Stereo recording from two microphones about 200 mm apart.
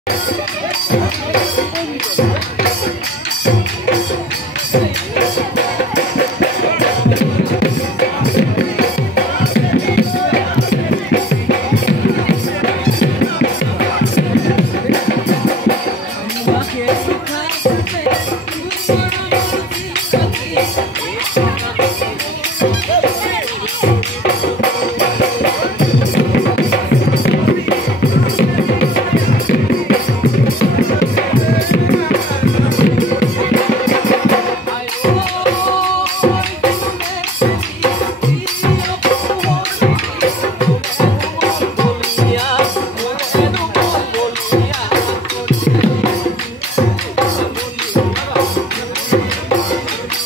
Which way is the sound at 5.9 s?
55° left (ahead or behind).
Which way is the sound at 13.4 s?
55° left (ahead or behind).